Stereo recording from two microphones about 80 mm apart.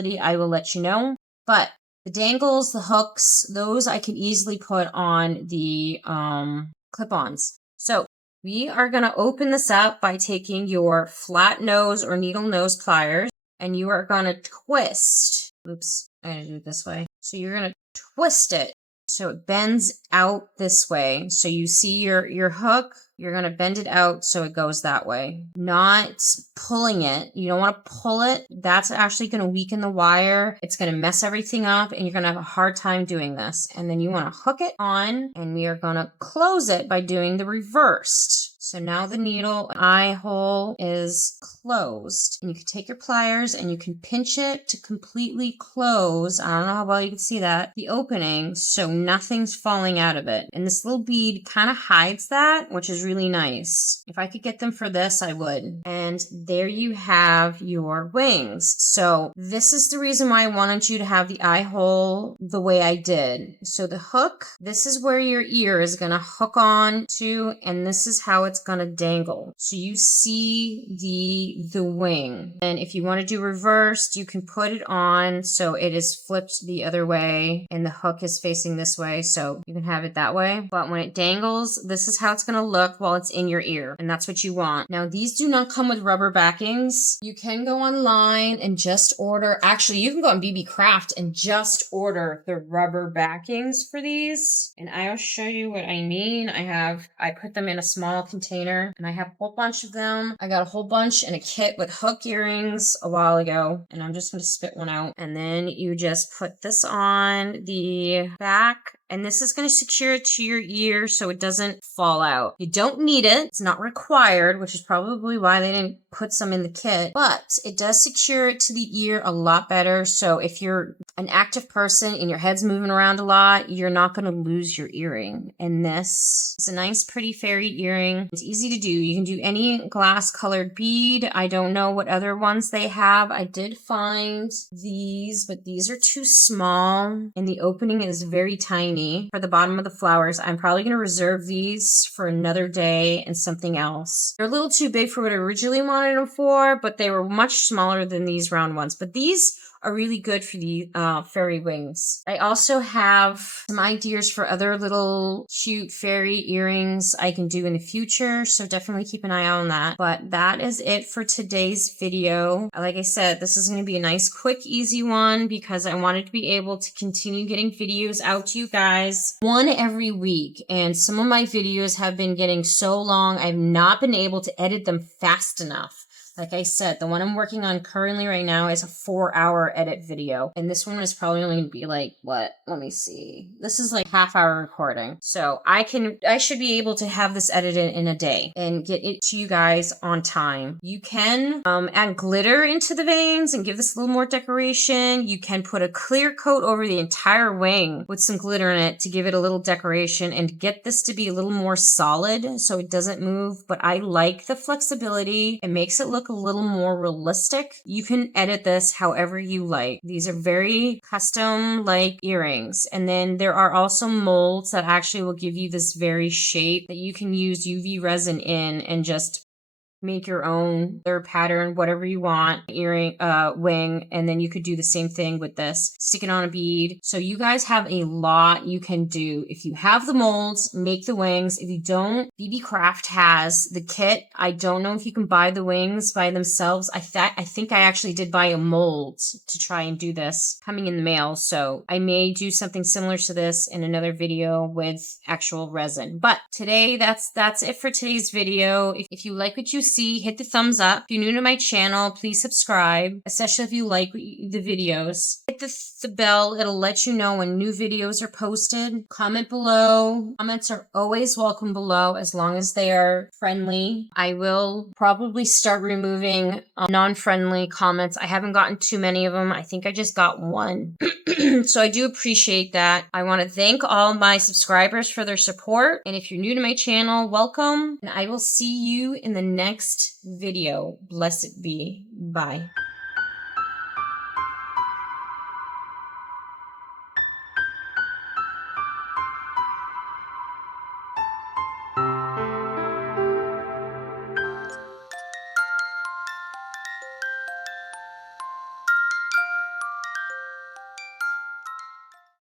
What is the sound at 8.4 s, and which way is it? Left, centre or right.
Speech, right.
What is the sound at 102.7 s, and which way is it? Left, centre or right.
Speech, right.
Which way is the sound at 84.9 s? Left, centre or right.
Right.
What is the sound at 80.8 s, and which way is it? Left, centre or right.
A woman's voice, centre.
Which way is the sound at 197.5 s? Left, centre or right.
Centre.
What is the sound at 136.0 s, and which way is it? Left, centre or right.
Speech, right.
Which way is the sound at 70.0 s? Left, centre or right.
Right.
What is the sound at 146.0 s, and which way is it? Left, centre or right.
Speech, centre.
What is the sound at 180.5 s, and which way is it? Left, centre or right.
A woman's voice, right.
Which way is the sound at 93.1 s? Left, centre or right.
Right.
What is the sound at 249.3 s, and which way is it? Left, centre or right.
Speech, centre.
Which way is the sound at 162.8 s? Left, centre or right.
Right.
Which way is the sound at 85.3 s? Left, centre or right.
Right.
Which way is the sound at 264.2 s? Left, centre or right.
Centre.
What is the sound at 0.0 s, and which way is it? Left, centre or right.
Speech, right.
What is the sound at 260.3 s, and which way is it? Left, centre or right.
Speech, right.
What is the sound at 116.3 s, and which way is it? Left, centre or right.
Speech, right.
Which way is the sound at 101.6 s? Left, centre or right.
Right.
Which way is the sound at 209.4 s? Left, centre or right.
Right.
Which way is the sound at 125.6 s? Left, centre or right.
Right.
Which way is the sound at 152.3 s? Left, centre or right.
Centre.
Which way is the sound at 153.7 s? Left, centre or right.
Right.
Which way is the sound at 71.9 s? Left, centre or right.
Right.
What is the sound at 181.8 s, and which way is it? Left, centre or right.
A woman's voice, right.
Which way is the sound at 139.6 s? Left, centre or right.
Right.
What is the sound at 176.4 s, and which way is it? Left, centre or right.
A woman's voice, right.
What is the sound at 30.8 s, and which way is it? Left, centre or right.
Speech, right.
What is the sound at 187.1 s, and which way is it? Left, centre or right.
A woman's voice, right.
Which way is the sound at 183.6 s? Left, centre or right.
Right.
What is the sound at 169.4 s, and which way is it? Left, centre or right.
Speech, right.